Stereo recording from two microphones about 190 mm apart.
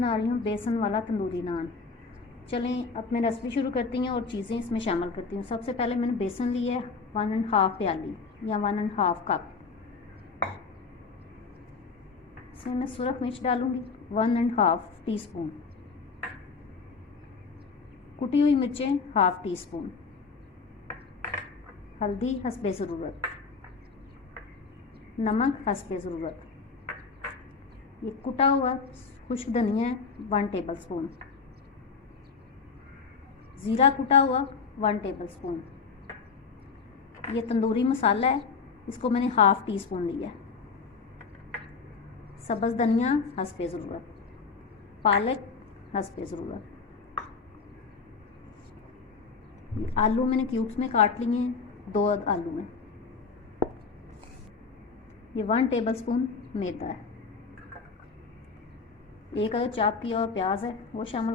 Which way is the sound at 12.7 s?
30° left (ahead or behind).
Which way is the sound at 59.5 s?
30° left (ahead or behind).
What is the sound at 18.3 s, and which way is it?
A woman's voice, 30° left (ahead or behind).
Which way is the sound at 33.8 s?
30° left (ahead or behind).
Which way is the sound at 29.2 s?
30° left (ahead or behind).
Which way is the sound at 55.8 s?
30° left (ahead or behind).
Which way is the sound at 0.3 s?
25° left (ahead or behind).